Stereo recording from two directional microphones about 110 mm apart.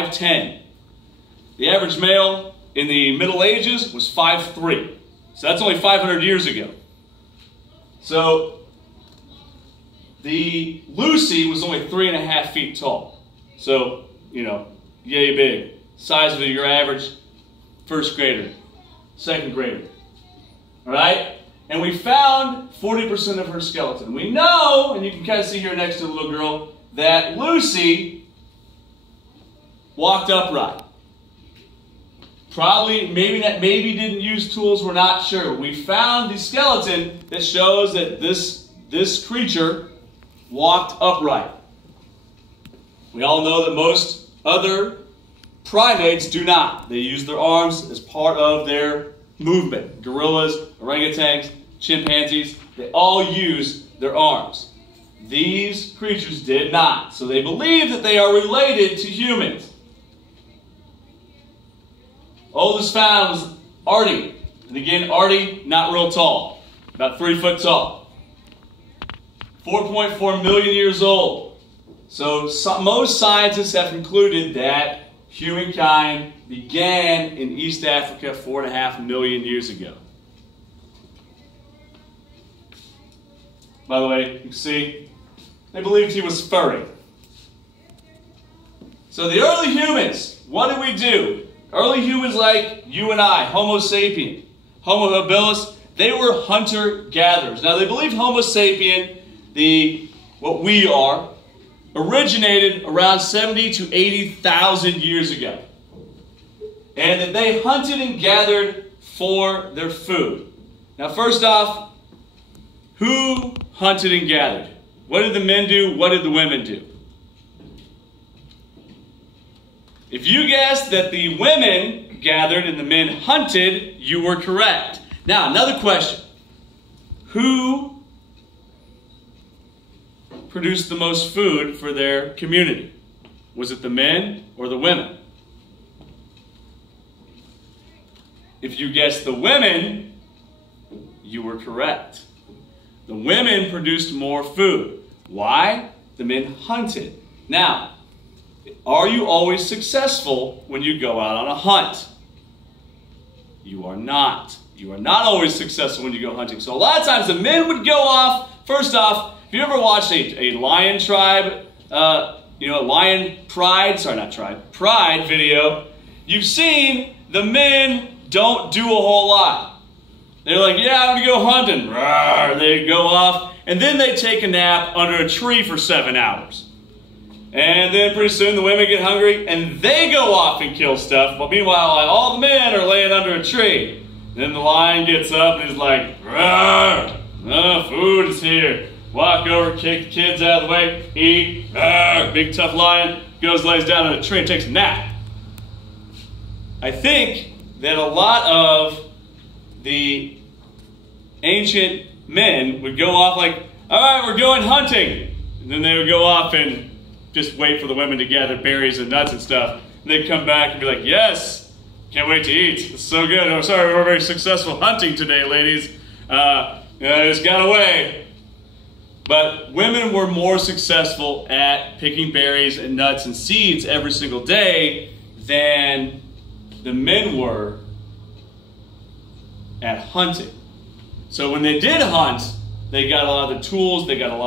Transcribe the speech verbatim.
ten. The average male in the Middle Ages was five three. So that's only five hundred years ago. So the Lucy was only three and a half feet tall. So, you know, yay big. Size of your average first grader, second grader. All right? And we found forty percent of her skeleton. We know, and you can kind of see here next to the little girl, that Lucy walked upright. Probably, maybe not, maybe didn't use tools, we're not sure. We found the skeleton that shows that this, this creature walked upright. We all know that most other primates do not. They use their arms as part of their movement. Gorillas, orangutans, chimpanzees, they all use their arms. These creatures did not. So they believe that they are related to humans. Oldest found was Artie. And again, Artie, not real tall. About three foot tall. four point four million years old. So, so most scientists have concluded that humankind began in East Africa four and a half million years ago. By the way, you can see, they believed he was furry. So the early humans, what did we do? Early humans like you and I, Homo sapien, Homo habilis, they were hunter-gatherers. Now they believed Homo sapien, the what we are, originated around seventy to eighty thousand years ago. And that they hunted and gathered for their food. Now first off, who hunted and gathered? What did the men do? What did the women do? If you guessed that the women gathered and the men hunted, you were correct. Now, another question. Who produced the most food for their community? Was it the men or the women? If you guessed the women, you were correct. The women produced more food. Why? The men hunted. Now, are you always successful when you go out on a hunt? You are not. You are not always successful when you go hunting. So a lot of times the men would go off. First off, if you ever watched a, a lion tribe, uh, you know, a lion pride, sorry, not tribe, pride video, you've seen the men don't do a whole lot. They're like, yeah, I'm going to go hunting. Rawr, they go off, and then they take a nap under a tree for seven hours. And then pretty soon the women get hungry, and they go off and kill stuff. But meanwhile, all the men are laying under a tree. Then the lion gets up and he's like, rawr, oh, food is here. Walk over, kick the kids out of the way, eat, rawr. Big tough lion goes, lays down on a tree and takes a nap. I think that a lot of the ancient men would go off like, all right, we're going hunting. And then they would go off and just wait for the women to gather berries and nuts and stuff. And they'd come back and be like, yes, can't wait to eat. It's so good. I'm sorry, we were very successful hunting today, ladies. Uh, I just got away. But women were more successful at picking berries and nuts and seeds every single day than the men were at hunting. So when they did hunt, they got a lot of the tools, they got a lot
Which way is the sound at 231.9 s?
5° left (ahead or behind).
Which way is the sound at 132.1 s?
15° right (ahead or behind).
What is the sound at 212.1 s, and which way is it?
Speech, 10° left (ahead or behind).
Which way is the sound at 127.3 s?
10° left (ahead or behind).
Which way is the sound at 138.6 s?
10° left (ahead or behind).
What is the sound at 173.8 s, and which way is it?
A man's voice, 5° left (ahead or behind).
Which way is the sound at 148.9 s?
10° left (ahead or behind).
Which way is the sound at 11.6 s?
10° left (ahead or behind).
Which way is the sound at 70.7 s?
5° left (ahead or behind).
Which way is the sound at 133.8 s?
10° left (ahead or behind).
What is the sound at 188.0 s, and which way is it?
A man's voice, 5° left (ahead or behind).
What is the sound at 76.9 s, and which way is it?
A man's voice, 10° left (ahead or behind).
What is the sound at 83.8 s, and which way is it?
A man's voice, 5° left (ahead or behind).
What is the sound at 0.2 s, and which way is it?
Speech, 5° left (ahead or behind).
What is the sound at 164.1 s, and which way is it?
A man's voice, centre (ahead or behind).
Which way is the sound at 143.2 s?
15° left (ahead or behind).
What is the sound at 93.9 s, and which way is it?
A man's voice, 10° right (ahead or behind).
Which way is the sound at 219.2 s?
15° left (ahead or behind).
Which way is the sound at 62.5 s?
5° left (ahead or behind).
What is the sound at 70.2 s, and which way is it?
A man's voice, 5° left (ahead or behind).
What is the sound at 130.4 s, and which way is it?
Speech, 15° left (ahead or behind).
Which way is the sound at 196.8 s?
5° left (ahead or behind).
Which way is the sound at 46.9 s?
Centre (ahead or behind).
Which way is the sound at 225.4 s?
10° left (ahead or behind).